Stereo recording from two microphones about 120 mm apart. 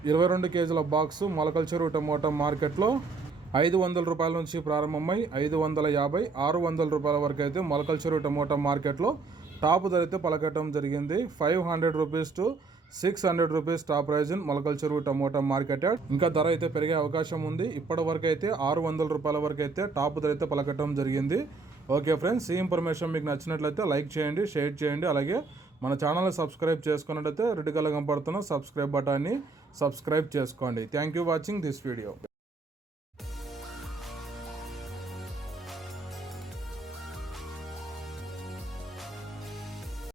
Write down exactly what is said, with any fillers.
ఇరవై రెండు కేజీల బాక్సు మొలకల చెరువు టమోటా మార్కెట్లో ఐదు వందల రూపాయల నుంచి ప్రారంభమై ఐదు వందల యాభై ఆరు వందల రూపాయల వరకు అయితే మొలకల చెరువు టమోటా మార్కెట్లో టాప్ ధర అయితే పలకటం జరిగింది. Five hundred rupees to six hundred rupees top praise in మొలకల చెరువు టమోటా మార్కెట్ యార్డ్. ఇంకా ధర అయితే పెరిగే అవకాశం ఉంది. ఇప్పటి వరకు అయితే ఆరు వందల రూపాయల వరకు అయితే టాప్ ధర అయితే పలకటం జరిగింది. ఓకే ఫ్రెండ్స్, ఈ ఇన్ఫర్మేషన్ మీకు నచ్చినట్లయితే లైక్ చేయండి, షేర్ చేయండి. అలాగే మన ఛానల్ని సబ్స్క్రైబ్ చేసుకున్నట్లయితే రెడ్ కలర్ కనపడుతున్న సబ్స్క్రైబ్ బటన్ని సబ్స్క్రైబ్ చేసుకోండి. Thank you watching this video.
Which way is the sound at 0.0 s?
40° right (ahead or behind).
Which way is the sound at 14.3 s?
20° right (ahead or behind).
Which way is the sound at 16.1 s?
45° right (ahead or behind).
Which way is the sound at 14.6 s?
35° right (ahead or behind).